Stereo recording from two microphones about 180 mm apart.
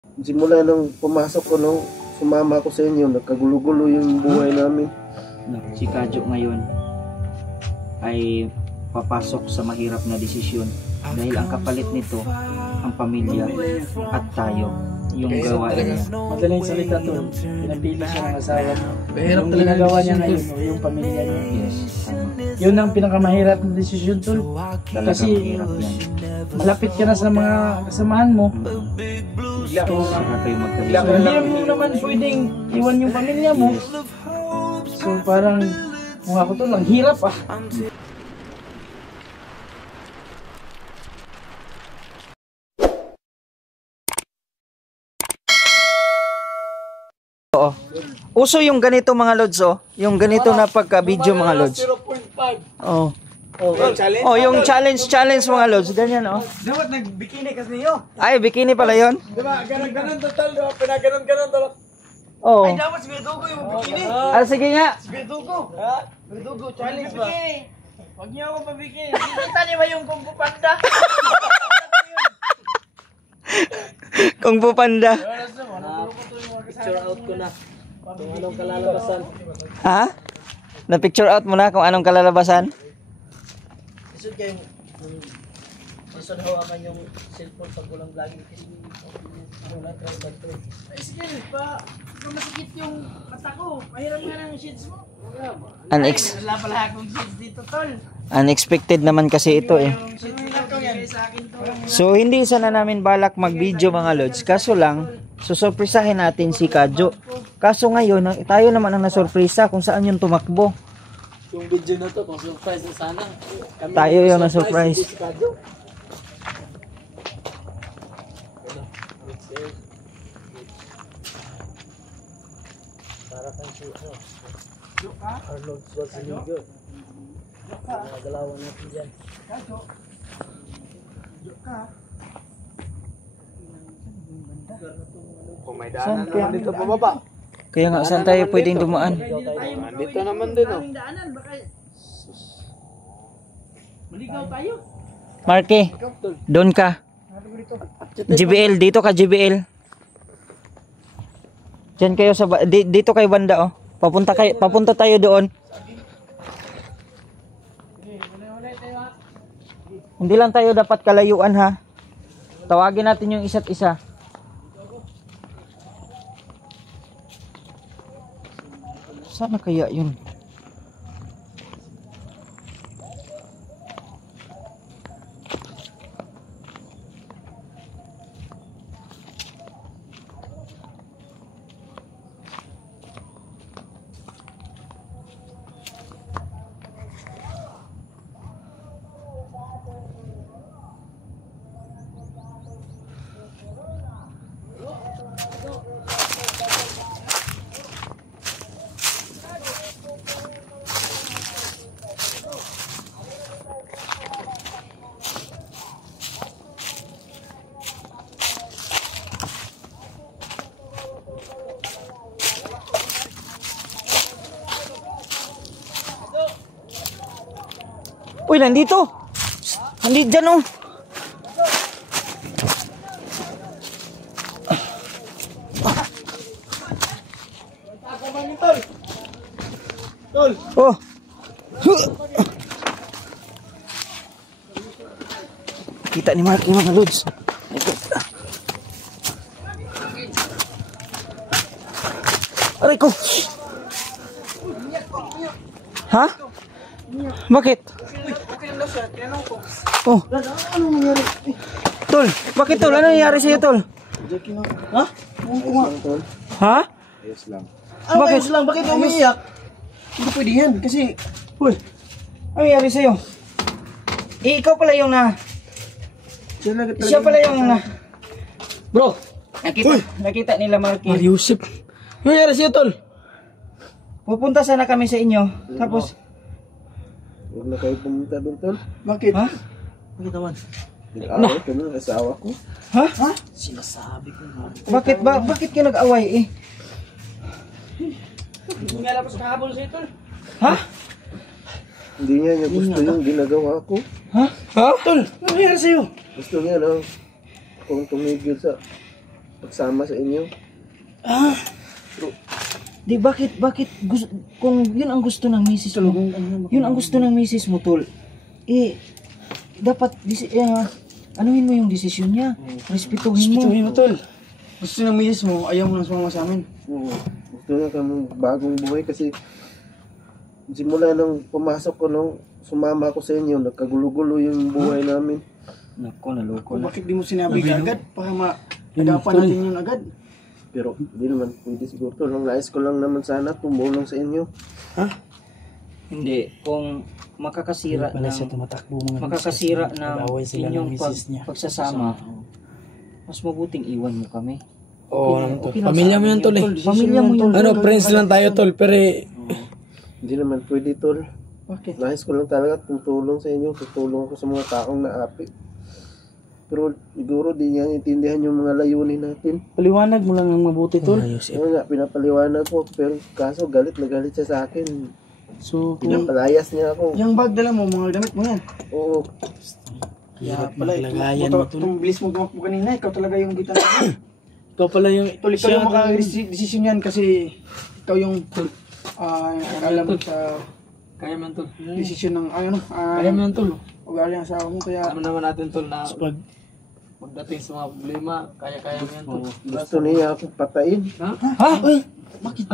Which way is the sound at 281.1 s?
10° left (ahead or behind).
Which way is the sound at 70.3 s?
5° right (ahead or behind).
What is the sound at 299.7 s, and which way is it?
Speech, 5° left (ahead or behind).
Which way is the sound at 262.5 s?
5° right (ahead or behind).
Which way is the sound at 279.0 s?
50° left (ahead or behind).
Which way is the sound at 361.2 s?
10° left (ahead or behind).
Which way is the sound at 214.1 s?
35° left (ahead or behind).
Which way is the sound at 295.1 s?
40° left (ahead or behind).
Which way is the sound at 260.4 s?
60° left (ahead or behind).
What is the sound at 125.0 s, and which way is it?
Speech, 10° left (ahead or behind).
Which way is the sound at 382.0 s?
35° left (ahead or behind).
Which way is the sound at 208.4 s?
40° left (ahead or behind).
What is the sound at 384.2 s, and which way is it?
Speech, 35° left (ahead or behind).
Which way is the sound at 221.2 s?
5° right (ahead or behind).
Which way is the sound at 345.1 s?
35° right (ahead or behind).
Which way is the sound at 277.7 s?
30° left (ahead or behind).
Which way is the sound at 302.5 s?
Centre (ahead or behind).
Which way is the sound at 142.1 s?
15° left (ahead or behind).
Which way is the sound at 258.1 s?
10° right (ahead or behind).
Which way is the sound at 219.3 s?
10° left (ahead or behind).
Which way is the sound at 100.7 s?
60° left (ahead or behind).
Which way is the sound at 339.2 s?
5° right (ahead or behind).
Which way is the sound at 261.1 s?
30° right (ahead or behind).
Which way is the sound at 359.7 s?
50° left (ahead or behind).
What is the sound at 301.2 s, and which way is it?
Speech, 40° left (ahead or behind).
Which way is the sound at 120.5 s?
5° right (ahead or behind).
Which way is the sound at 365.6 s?
35° left (ahead or behind).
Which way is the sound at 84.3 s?
55° left (ahead or behind).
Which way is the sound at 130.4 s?
20° left (ahead or behind).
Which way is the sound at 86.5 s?
75° left (ahead or behind).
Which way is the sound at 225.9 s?
20° right (ahead or behind).